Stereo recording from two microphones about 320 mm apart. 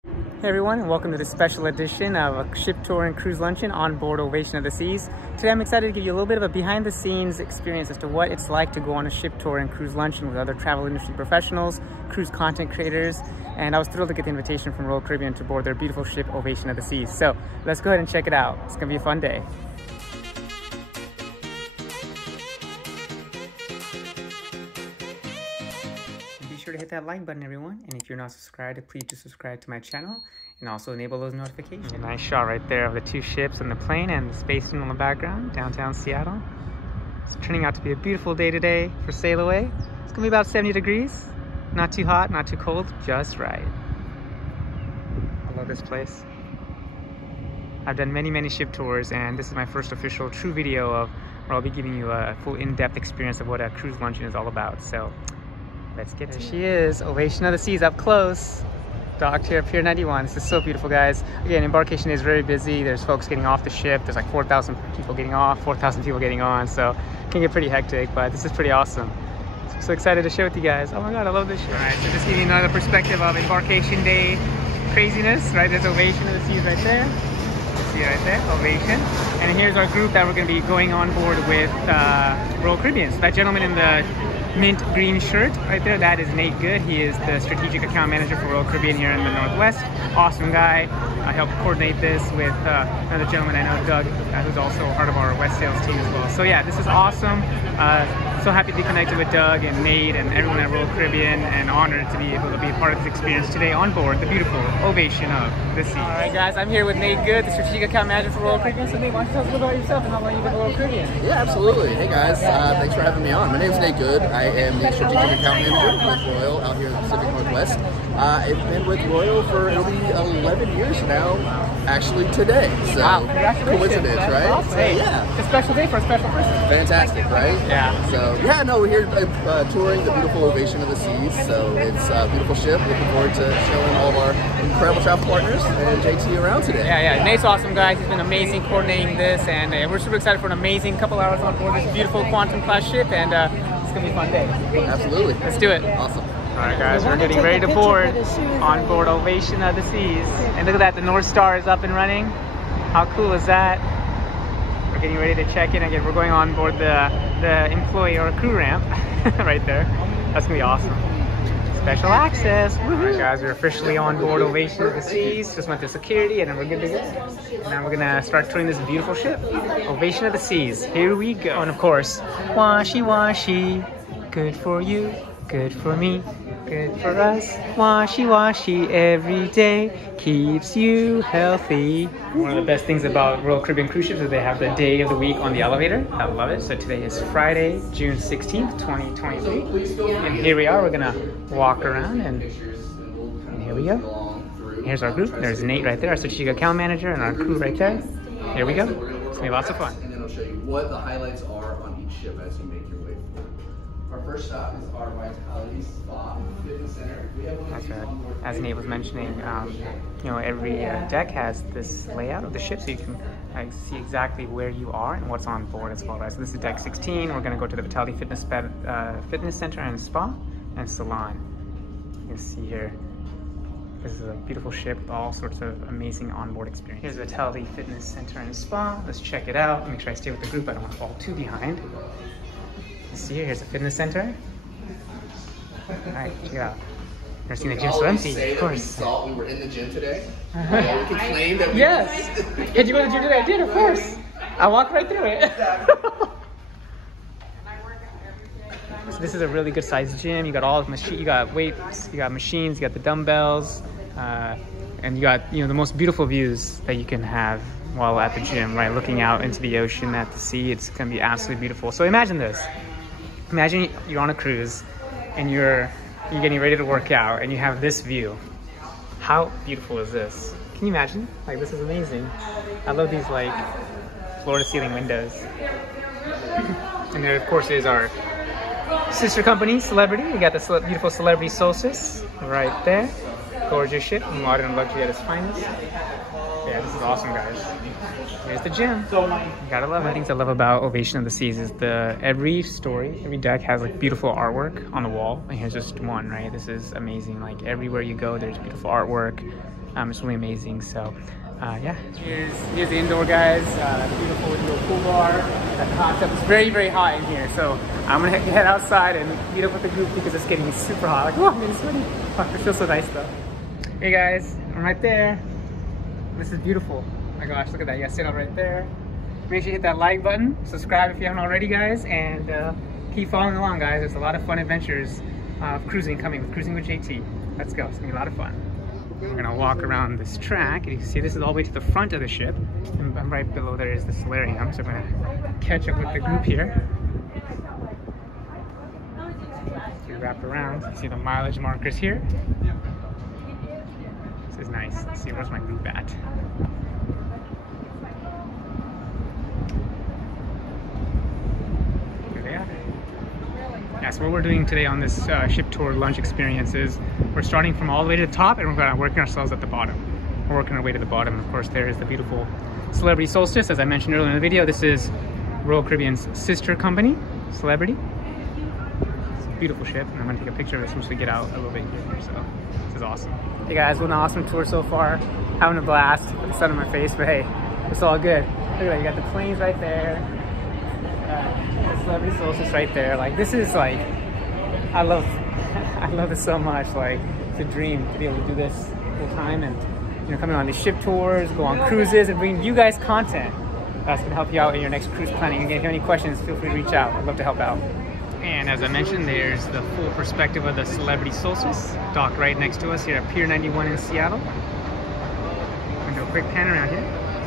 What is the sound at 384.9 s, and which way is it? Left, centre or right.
Speech, centre.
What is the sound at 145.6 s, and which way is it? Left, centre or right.
Speech, centre.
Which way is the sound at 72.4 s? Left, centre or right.
Left.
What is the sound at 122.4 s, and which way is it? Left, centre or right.
Speech, centre.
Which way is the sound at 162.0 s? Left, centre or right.
Centre.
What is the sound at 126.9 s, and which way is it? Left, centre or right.
Speech, centre.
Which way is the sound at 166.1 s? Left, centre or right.
Centre.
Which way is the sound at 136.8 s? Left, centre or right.
Centre.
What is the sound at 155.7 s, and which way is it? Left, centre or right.
Speech, centre.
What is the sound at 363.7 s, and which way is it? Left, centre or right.
Speech, left.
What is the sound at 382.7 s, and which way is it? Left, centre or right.
Speech, centre.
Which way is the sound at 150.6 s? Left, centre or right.
Centre.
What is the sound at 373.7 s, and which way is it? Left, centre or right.
Speech, centre.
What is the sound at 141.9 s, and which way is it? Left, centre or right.
Speech, centre.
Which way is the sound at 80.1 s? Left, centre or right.
Left.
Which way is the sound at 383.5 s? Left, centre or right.
Centre.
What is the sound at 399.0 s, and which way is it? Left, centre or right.
Speech, centre.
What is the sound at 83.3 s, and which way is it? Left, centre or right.
Speech, left.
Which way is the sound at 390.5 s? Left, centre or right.
Centre.